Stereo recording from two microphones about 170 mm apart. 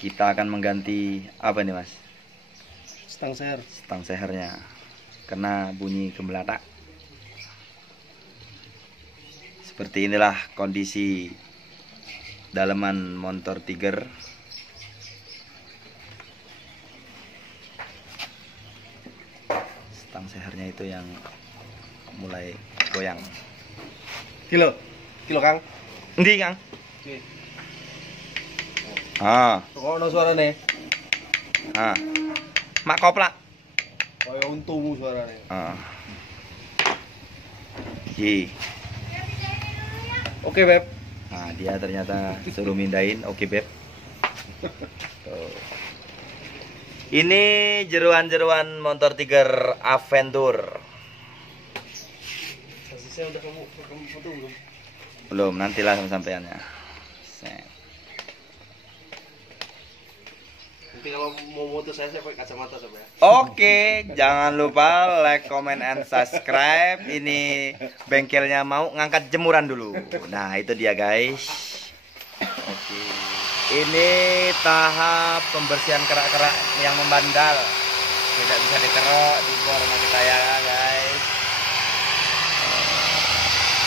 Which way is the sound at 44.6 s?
60° right (ahead or behind).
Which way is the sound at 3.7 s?
5° right (ahead or behind).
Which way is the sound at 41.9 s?
15° right (ahead or behind).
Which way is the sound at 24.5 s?
65° left (ahead or behind).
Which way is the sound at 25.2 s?
40° left (ahead or behind).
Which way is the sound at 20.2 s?
Centre (ahead or behind).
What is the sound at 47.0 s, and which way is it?
Speech, 10° left (ahead or behind).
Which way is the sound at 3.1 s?
55° left (ahead or behind).